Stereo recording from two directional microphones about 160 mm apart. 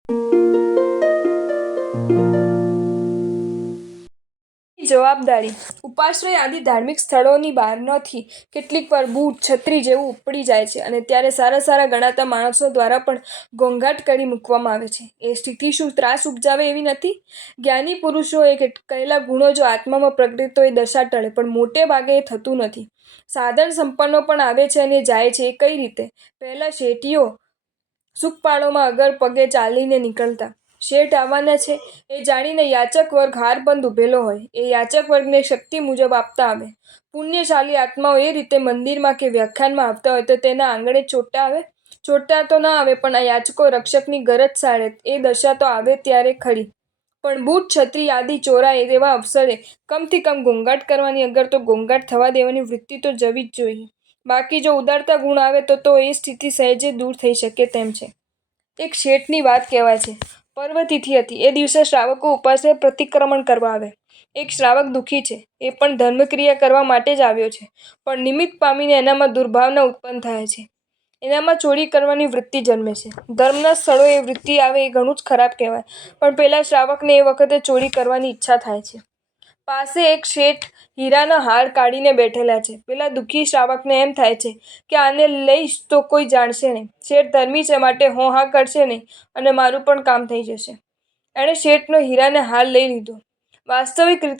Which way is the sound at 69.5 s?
25° left (ahead or behind).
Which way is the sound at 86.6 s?
5° left (ahead or behind).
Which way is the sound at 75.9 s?
25° left (ahead or behind).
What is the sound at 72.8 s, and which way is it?
Speech, 30° left (ahead or behind).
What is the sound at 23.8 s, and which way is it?
A woman's voice, 20° right (ahead or behind).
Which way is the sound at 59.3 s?
10° left (ahead or behind).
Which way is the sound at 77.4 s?
Centre (ahead or behind).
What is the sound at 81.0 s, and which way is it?
Speech, 5° right (ahead or behind).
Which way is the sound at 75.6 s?
10° left (ahead or behind).